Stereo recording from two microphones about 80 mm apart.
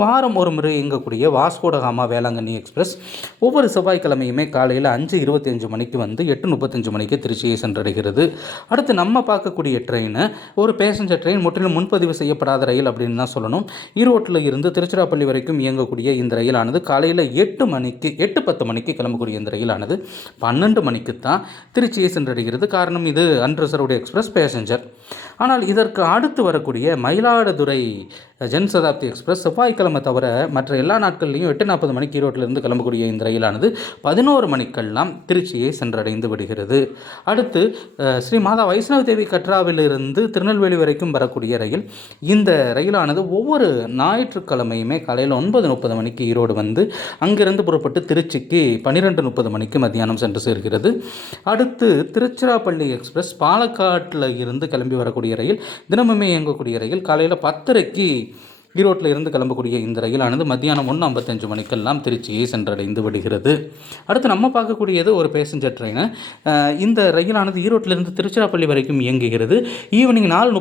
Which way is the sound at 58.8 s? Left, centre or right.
Left.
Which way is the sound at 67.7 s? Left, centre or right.
Left.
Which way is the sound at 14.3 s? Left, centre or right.
Left.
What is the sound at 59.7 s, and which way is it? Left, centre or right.
Speech, left.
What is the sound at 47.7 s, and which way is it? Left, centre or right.
Speech, left.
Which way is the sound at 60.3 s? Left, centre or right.
Left.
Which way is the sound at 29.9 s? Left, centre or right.
Left.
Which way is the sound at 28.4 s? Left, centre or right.
Left.